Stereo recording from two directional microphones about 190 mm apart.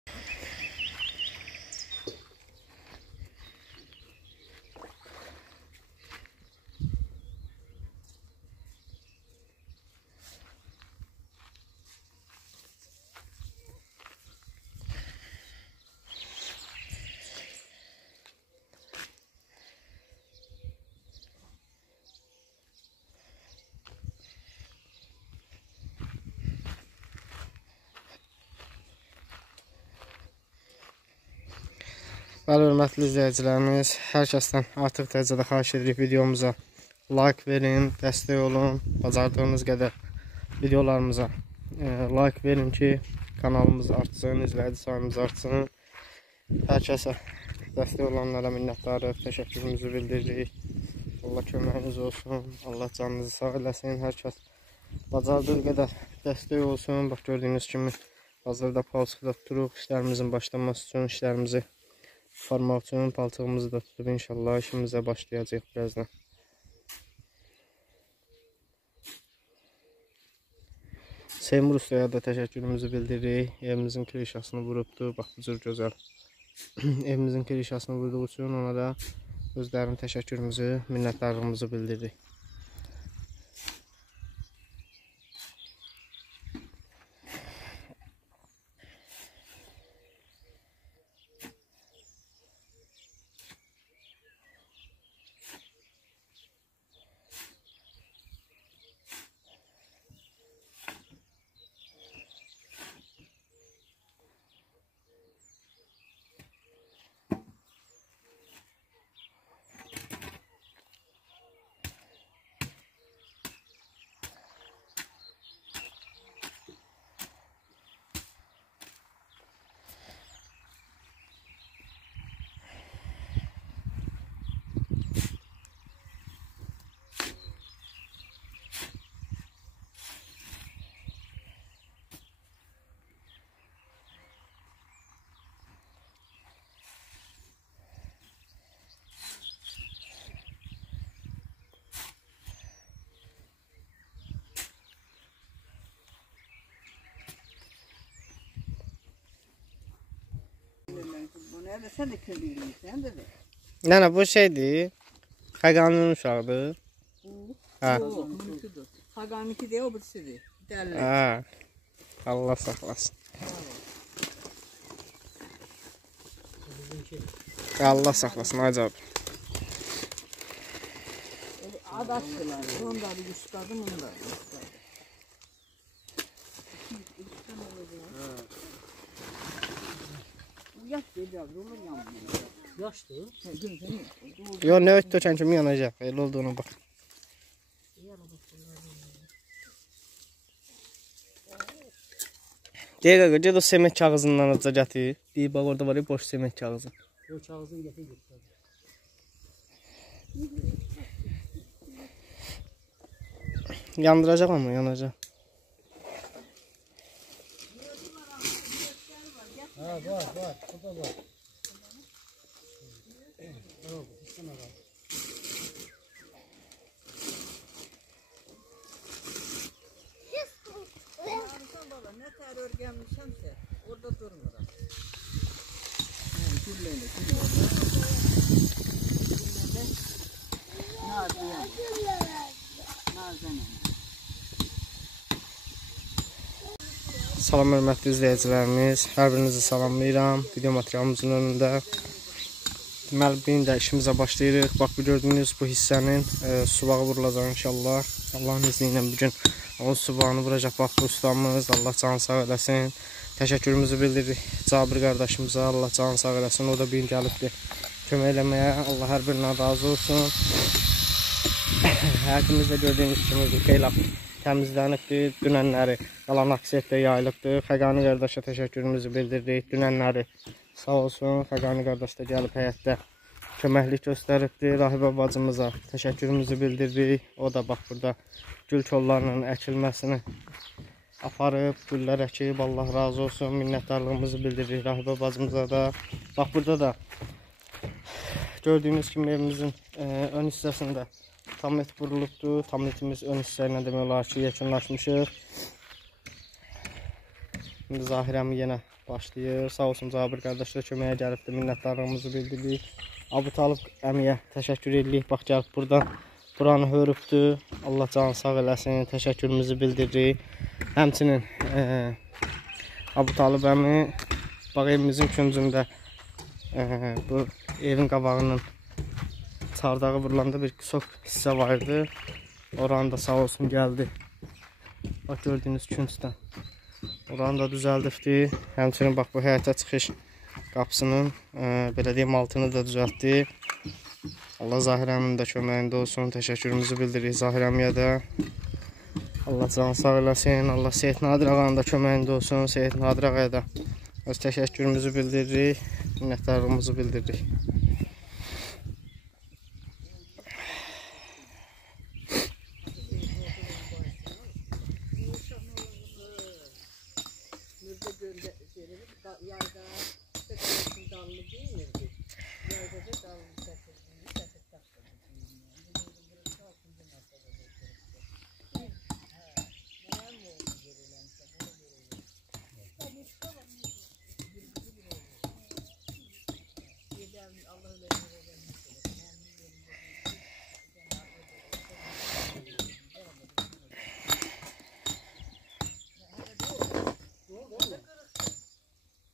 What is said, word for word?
Bəli, hörmətli izləyicilərimiz, hər kəsdən artıq dərəcədə xahiş edirik videomuza like verin, dəstək olun, bacardığınız qədər videolarımıza e, like verin ki, kanalımız artsın, izləyici sayımız artsın. Hər kəsə dəstək olanlara minnətdarıq, təşəkkürümüzü bildiririk. Allah köməyiniz olsun, Allah canınızı sağ eləsin, hər kəs bacardığı qədər dəstək olsun. Bax, gördüyünüz kimi hazırda palçıqda tuturuq, işlərimizin başlaması üçün, işlərimizi formaq üçün palçığımızı da tutub inşallah işimizə başlayacaq birazdan. Seymur ustaya da təşəkkürümüzü bildiririk. Evimizin kirişasını vurubdu. Bax, bu cür gözəl. Evimizin kirişasını vurduğu üçün ona da özlərinin təşəkkürümüzü, minnətdarlığımızı bildiririk. Nənə, bu şeydir, Xəqanın uşağıdır. Xəqanınki deyə o birisidir, dəllər. Allah saxlasın. Allah saxlasın, acab. Adaşdılar, onun da bir ustadı, onun da bir ustadı. Yaşdır? Yox, nə öt dökən kimi yanacaq, elə olduğuna bax. Deyək əqə, ged o semet kağızından azca gətir. Deyək, bax, orada var ya, boş semet kağızı. O kağızını gətir, götür. Yandıracak ama yanacak. Ha var var. Bu da var. Yok, üstüne var. Baba ne terör gelmişemse orada durmuyor. Gülleyle, gülleyle. Nazlı'ya. Nazlı'ya. Salam hörmətli izləyicilərimiz, hər birinizi salamlayıram. Video materialımızın önündə. Deməli, bir də işimizə başlayırıq. Bax, bu gördüyünüz bu hissənin e, subağı vurulacaq inşallah. Allahın izni ilə bugün onun subağını vuracaq. Bax, bu ustamız, Allah canı sağ eləsin. Təşəkkürümüzü bildiririk Cabir qardaşımıza, Allah canı sağ eləsin. O da bir gəlibdir kömək eləməyə. Allah hər birindən razı olsun. Həkimiz də gördüyünüz kimi xeyli təmizlənibdir. Dünənləri qalan aksiyetdə yayılıbdır. Xəqani qardaşa təşəkkürümüzü bildiririk. Dünənləri sağ olsun. Xəqani qardaş da gəlib həyətdə köməklik göstəribdir. Rahibə bacımıza təşəkkürümüzü bildiririk. O da bax burada gül kollarının əkilməsini aparıb, güllər əkib. Allah razı olsun. Minnətdarlığımızı bildiririk Rahibə bacımıza da. Bax burada da gördüyünüz kimi evimizin e, ön hissəsində tamlet vurulubdur. Tamletimiz ön hissə ilə demək olar ki, yekunlaşmışıq. Şimdi Zahirəmi yenə başlayır. Sağ olsun Cabir qardaş da köməyə gəlibdir. Minnətdarlığımızı bildiririk. Abu Talib əmiyə təşəkkür edirik. Bax, gəlib buradan buranı hörübdür. Allah canı sağ eləsin. Təşəkkürümüzü bildiririk. Həmçinin e, Abu Talib əmi bax, evimizin küncündə e, bu evin qabağının sardağı vurulanda bir çox hissə vardı. Oranı da sağ olsun gəldi. Bax, gördüyünüz küncdən. Oranı da düzəldibdi. Həmçinin bax, bu həyətə çıxış qapısının e, belə deyim, altını da düzəltdi. Allah Zahirəmin də köməyində olsun. Təşəkkürümüzü bildiririk Zahirəmiyə də. Allah canı sağ eləsin. Allah Seyid Nadir ağanın da köməyində olsun. Seyid Nadir ağaya da öz təşəkkürümüzü bildiririk. Minnətdarlığımızı bildiririk.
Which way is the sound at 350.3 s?
Centre (ahead or behind).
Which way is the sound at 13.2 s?
5° left (ahead or behind).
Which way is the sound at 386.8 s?
20° left (ahead or behind).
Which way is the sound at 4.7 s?
5° left (ahead or behind).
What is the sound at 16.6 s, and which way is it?
Cricket, 5° left (ahead or behind).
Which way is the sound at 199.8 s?
Centre (ahead or behind).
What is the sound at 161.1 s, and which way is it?
Speech, 15° right (ahead or behind).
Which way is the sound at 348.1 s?
Centre (ahead or behind).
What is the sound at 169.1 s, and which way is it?
Crumpling, 10° left (ahead or behind).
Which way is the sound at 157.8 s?
5° right (ahead or behind).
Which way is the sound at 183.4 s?
20° right (ahead or behind).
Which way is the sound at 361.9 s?
Centre (ahead or behind).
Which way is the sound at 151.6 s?
15° left (ahead or behind).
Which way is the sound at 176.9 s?
10° left (ahead or behind).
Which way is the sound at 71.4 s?
Centre (ahead or behind).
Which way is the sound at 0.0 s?
Centre (ahead or behind).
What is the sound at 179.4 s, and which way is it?
Ratchet, centre (ahead or behind).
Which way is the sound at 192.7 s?
5° left (ahead or behind).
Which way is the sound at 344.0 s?
5° left (ahead or behind).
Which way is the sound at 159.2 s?
10° left (ahead or behind).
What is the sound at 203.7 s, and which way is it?
Speech, centre (ahead or behind).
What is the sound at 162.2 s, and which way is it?
Speech, centre (ahead or behind).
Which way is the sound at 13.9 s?
5° left (ahead or behind).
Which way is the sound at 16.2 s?
10° left (ahead or behind).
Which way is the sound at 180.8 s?
10° right (ahead or behind).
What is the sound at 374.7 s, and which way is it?
Rub, centre (ahead or behind).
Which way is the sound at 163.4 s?
20° left (ahead or behind).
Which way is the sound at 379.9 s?
Centre (ahead or behind).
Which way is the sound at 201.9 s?
Centre (ahead or behind).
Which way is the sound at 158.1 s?
5° left (ahead or behind).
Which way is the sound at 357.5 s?
Centre (ahead or behind).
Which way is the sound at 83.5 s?
40° left (ahead or behind).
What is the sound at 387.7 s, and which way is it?
Clink, 5° left (ahead or behind).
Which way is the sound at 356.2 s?
55° left (ahead or behind).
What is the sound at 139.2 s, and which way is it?
Rub, 15° left (ahead or behind).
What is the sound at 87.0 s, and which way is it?
Vehicle, 5° left (ahead or behind).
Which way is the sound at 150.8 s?
5° left (ahead or behind).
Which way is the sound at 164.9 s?
15° left (ahead or behind).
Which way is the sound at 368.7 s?
Centre (ahead or behind).